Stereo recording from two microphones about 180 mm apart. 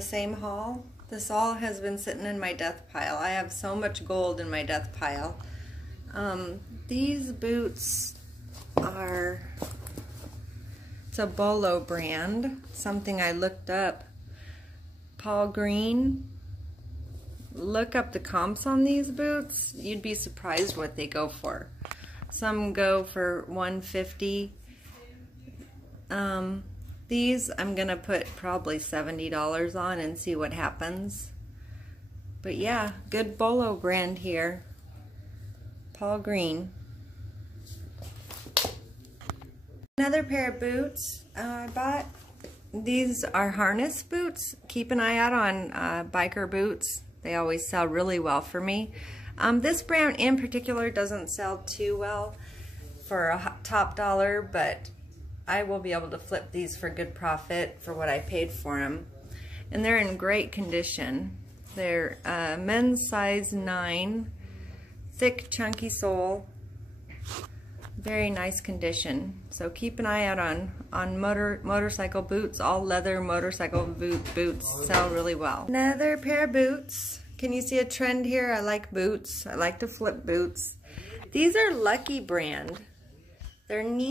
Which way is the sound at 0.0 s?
Centre (ahead or behind).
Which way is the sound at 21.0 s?
5° right (ahead or behind).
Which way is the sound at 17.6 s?
5° right (ahead or behind).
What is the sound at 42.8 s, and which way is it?
A woman's voice, centre (ahead or behind).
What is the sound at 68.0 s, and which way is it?
A woman's voice, 5° right (ahead or behind).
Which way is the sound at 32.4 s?
5° right (ahead or behind).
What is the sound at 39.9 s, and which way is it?
Speech, centre (ahead or behind).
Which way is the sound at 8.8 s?
15° right (ahead or behind).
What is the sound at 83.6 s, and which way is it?
Speech, centre (ahead or behind).